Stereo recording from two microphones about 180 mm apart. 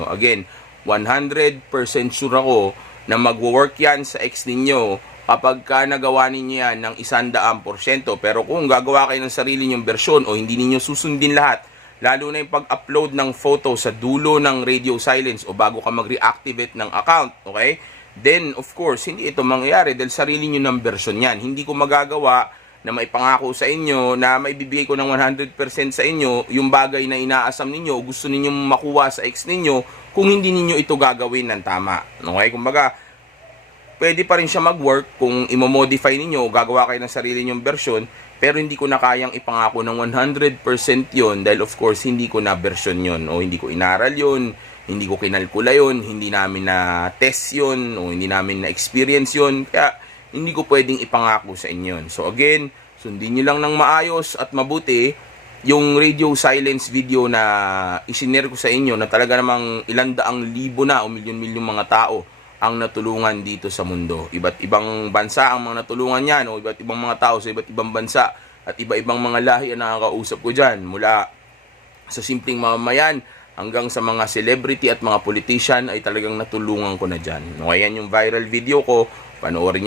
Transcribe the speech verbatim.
Again, one hundred percent sure ako na mag-work yan sa ex ninyo kapag ka nagawa ninyo yan ng isandaan porsyento. Pero kung gagawa kayo ng sarili nyong bersyon o hindi ninyo susundin lahat, lalo na yung pag-upload ng photo sa dulo ng radio silence o bago ka mag-reactivate ng account, okay? Then, of course, hindi ito mangyayari dahil sarili nyo ng bersyon yan. Hindi ko magagawa na maipangako sa inyo na maibibigay ko ng one hundred percent sa inyo yung bagay na inaasam ninyo o gusto ninyong makuha sa ex ninyo kung hindi ninyo ito gagawin ng tama. Okay? Kumbaga, pwede pa rin siya mag-work kung i-modify ninyo o gagawa kayo ng sarili nyong bersyon, pero hindi ko na kayang ipangako ng one hundred percent yon dahil of course hindi ko na bersyon yon o hindi ko inaral yon, hindi ko kinalkula yon, hindi namin na test yon o hindi namin na experience yon, kaya hindi ko pwedeng ipangako sa inyo. So again, sundin nyo lang ng maayos at mabuti yung radio silence video na isinare ko sa inyo na talaga namang ilang daang libo na o milyon-milyong mga tao ang natulungan dito sa mundo. Iba't ibang bansa ang mga natulungan yan o iba't ibang mga tao sa iba't ibang bansa at iba-ibang mga lahi ang nakakausap ko dyan. Mula sa simpleng mamamayan hanggang sa mga celebrity at mga politician ay talagang natulungan ko na dyan. No, ayan yung viral video ko. Panoorin nyo.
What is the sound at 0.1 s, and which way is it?
A man's voice, 20° left (ahead or behind).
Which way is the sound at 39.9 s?
20° left (ahead or behind).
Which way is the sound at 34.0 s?
15° left (ahead or behind).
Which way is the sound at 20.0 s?
20° left (ahead or behind).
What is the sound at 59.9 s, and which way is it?
A man's voice, 20° left (ahead or behind).